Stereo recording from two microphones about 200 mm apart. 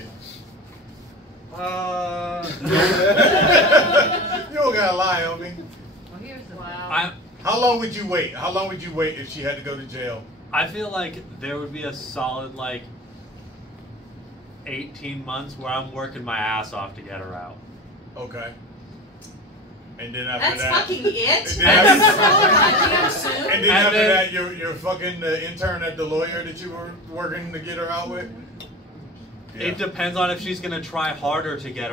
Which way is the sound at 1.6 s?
5° left (ahead or behind).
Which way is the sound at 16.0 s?
5° left (ahead or behind).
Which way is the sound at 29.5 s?
Centre (ahead or behind).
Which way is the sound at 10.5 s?
5° left (ahead or behind).